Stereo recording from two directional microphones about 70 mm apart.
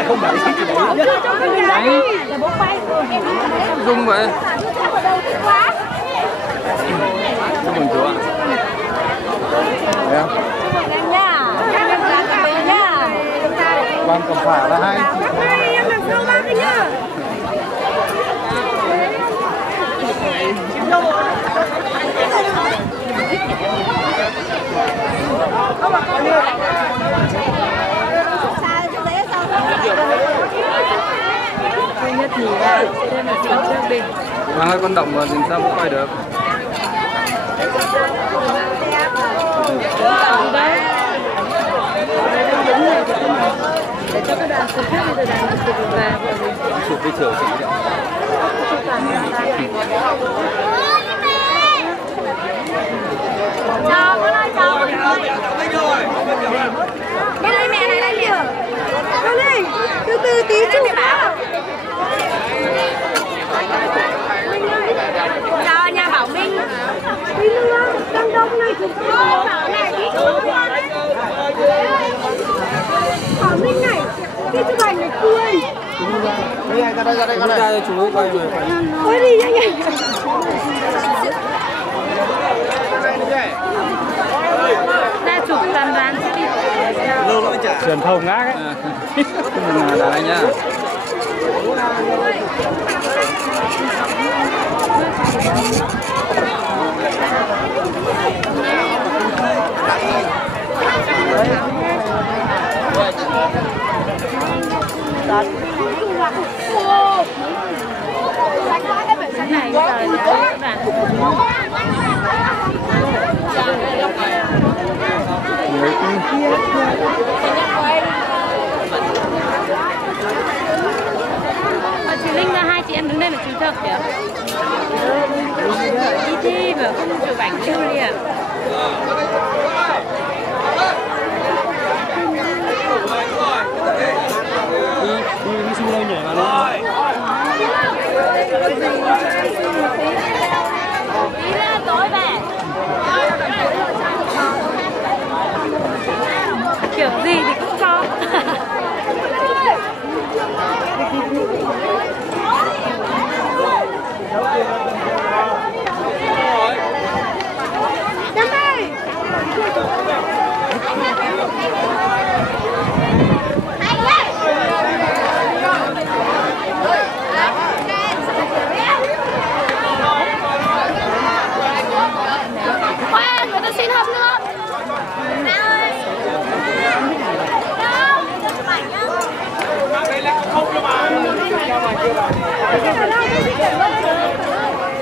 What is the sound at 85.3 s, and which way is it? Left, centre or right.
Chatter, centre.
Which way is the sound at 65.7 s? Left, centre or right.
Centre.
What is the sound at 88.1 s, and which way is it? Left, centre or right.
Speech, left.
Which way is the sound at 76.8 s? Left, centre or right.
Left.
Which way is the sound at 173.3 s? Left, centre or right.
Left.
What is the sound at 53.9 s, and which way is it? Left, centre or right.
Chatter, centre.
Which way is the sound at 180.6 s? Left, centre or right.
Centre.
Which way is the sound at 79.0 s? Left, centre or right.
Centre.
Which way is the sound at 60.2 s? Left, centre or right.
Centre.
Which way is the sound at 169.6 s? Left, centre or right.
Centre.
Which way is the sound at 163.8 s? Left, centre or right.
Centre.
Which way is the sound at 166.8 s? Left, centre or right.
Centre.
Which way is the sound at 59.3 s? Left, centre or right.
Centre.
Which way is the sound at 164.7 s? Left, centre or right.
Centre.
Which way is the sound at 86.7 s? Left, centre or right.
Centre.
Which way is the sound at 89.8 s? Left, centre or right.
Centre.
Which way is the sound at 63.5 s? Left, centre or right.
Centre.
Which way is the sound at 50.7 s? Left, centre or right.
Centre.